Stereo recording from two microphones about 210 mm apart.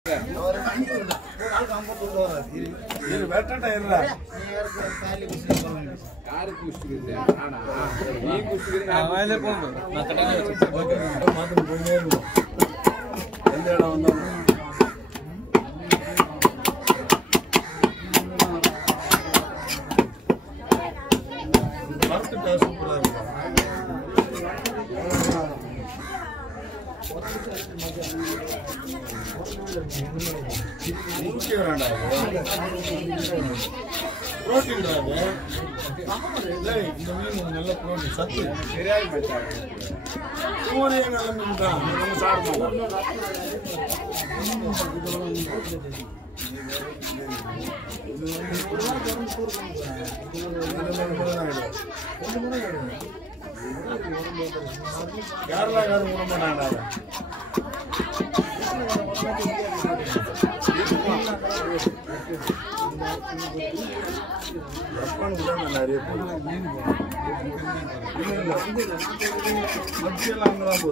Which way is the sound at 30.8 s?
Centre (ahead or behind).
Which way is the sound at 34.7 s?
Centre (ahead or behind).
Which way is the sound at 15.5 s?
5° left (ahead or behind).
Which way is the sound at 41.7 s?
Centre (ahead or behind).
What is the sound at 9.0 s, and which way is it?
Speech, 15° right (ahead or behind).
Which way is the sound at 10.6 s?
Centre (ahead or behind).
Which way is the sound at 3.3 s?
15° right (ahead or behind).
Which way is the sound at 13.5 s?
Centre (ahead or behind).